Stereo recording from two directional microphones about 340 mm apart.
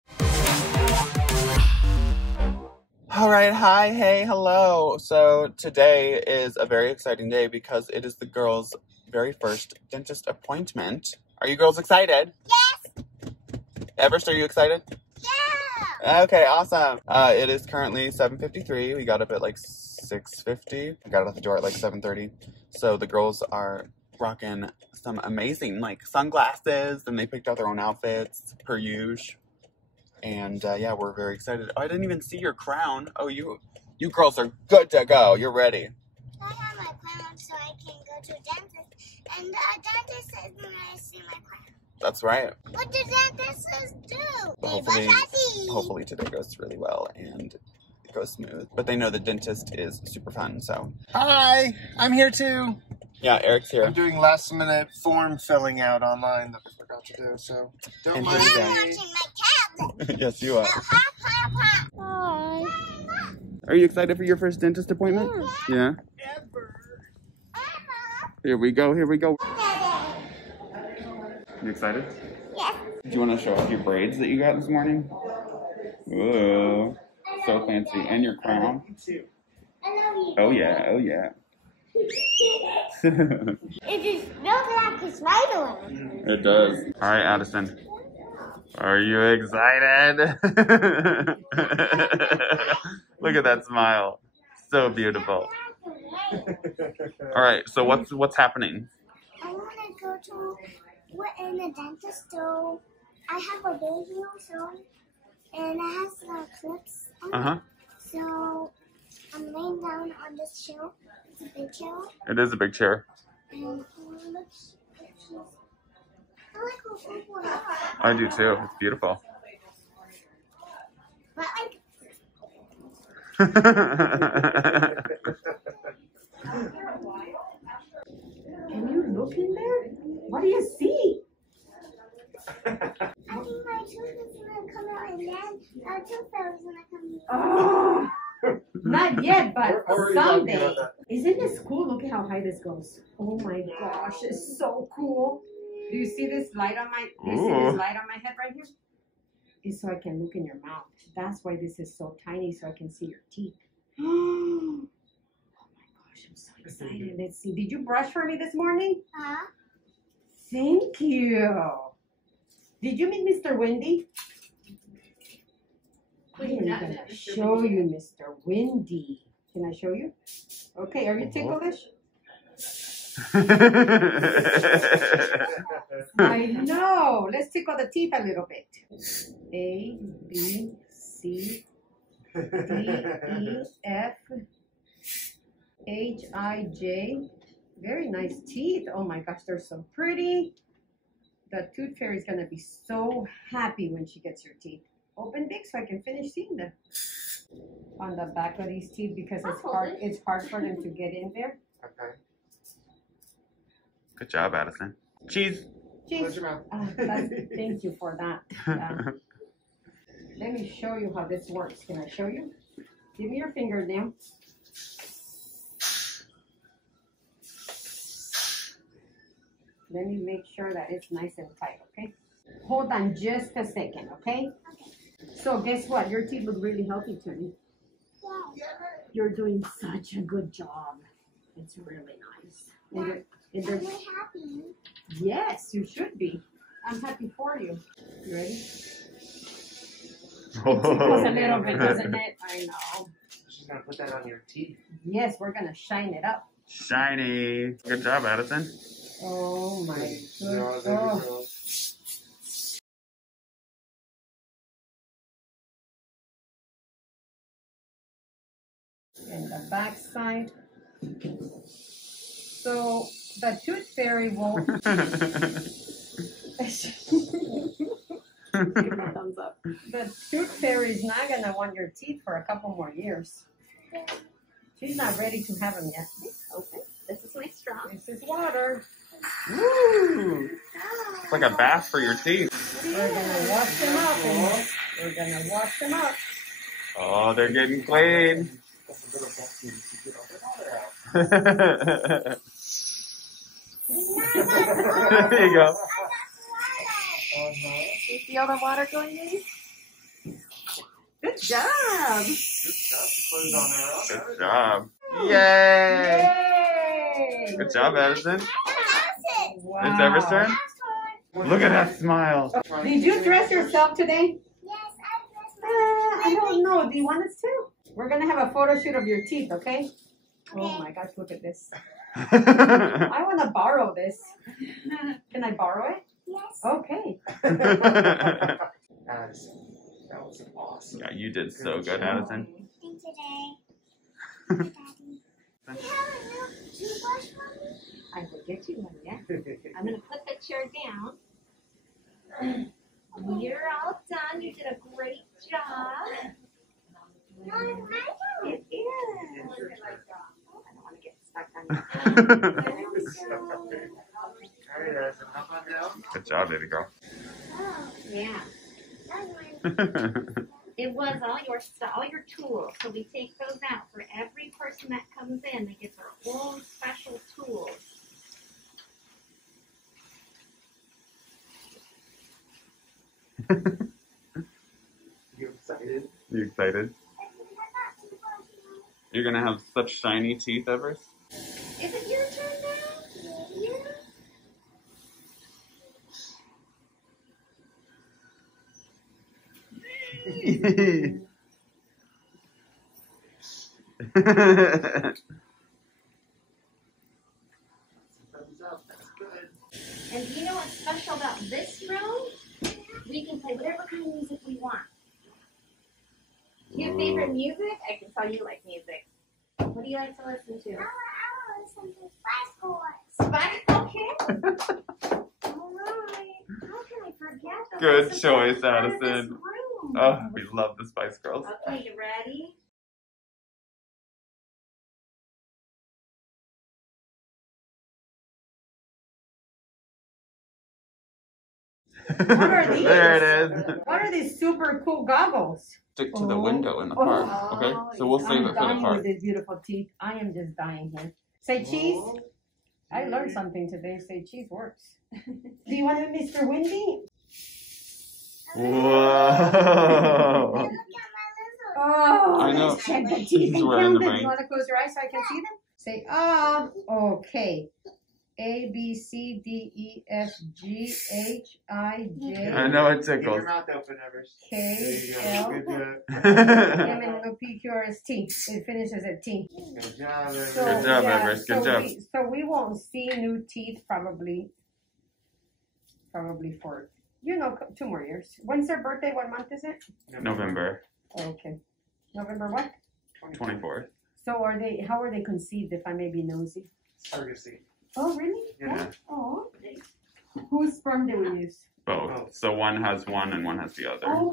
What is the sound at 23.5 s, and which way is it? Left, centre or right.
Speech, centre.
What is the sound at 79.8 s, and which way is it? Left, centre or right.
A child's voice, left.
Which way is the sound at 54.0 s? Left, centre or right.
Centre.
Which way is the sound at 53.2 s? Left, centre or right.
Centre.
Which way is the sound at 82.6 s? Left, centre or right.
Left.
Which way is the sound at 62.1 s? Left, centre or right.
Centre.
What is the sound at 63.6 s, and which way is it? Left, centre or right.
Speech, centre.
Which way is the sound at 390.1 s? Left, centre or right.
Centre.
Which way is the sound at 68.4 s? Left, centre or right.
Centre.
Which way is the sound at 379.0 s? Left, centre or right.
Centre.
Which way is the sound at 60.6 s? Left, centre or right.
Centre.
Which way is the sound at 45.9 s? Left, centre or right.
Centre.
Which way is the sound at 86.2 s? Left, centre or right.
Centre.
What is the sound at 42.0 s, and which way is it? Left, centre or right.
Speech, centre.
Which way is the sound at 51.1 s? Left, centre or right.
Centre.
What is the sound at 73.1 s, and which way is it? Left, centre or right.
Speech, centre.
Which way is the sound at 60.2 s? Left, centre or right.
Centre.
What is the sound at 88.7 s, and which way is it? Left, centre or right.
Speech, centre.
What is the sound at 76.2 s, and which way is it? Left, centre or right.
Speech, left.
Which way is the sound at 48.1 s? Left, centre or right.
Centre.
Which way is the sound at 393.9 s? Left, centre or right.
Centre.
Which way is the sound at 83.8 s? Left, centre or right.
Centre.